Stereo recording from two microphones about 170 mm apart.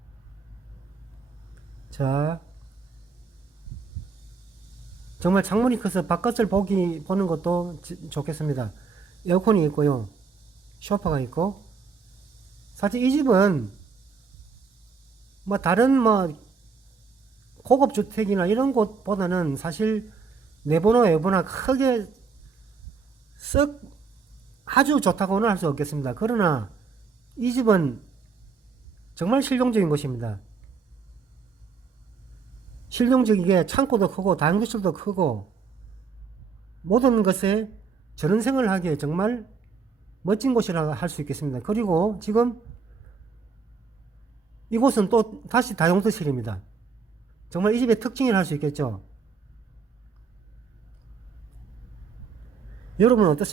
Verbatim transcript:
자, 정말 창문이 커서 바깥을 보기, 보는 것도 지, 좋겠습니다. 에어컨이 있고요. 소파가 있고. 사실 이 집은 뭐 다른 뭐 고급 주택이나 이런 곳보다는 사실 내부나 외부나 크게 썩 아주 좋다고는 할 수 없겠습니다. 그러나 이 집은 정말 실용적인 곳입니다. 실용적이게 창고도 크고 다용도실도 크고 모든 것에 전원생활을 하기에 정말 멋진 곳이라 할 수 있겠습니다. 그리고 지금 이곳은 또 다시 다용도실입니다. 정말 이 집의 특징이라 할 수 있겠죠. 여러분은 어떠십니까?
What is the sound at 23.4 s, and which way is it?
Speech, 35° right (ahead or behind).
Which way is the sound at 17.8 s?
15° right (ahead or behind).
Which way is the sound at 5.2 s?
10° right (ahead or behind).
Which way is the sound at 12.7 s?
15° right (ahead or behind).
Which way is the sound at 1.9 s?
25° right (ahead or behind).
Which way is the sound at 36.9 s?
35° right (ahead or behind).